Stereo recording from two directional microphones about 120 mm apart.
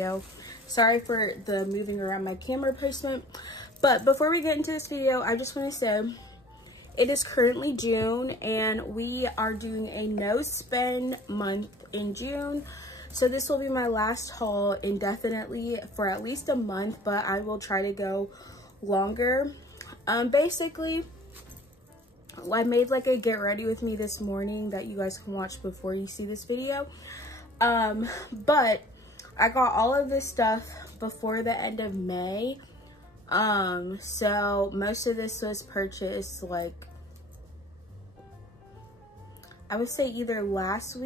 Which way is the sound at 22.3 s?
25° left (ahead or behind).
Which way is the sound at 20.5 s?
30° left (ahead or behind).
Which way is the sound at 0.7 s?
35° left (ahead or behind).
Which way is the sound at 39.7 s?
30° left (ahead or behind).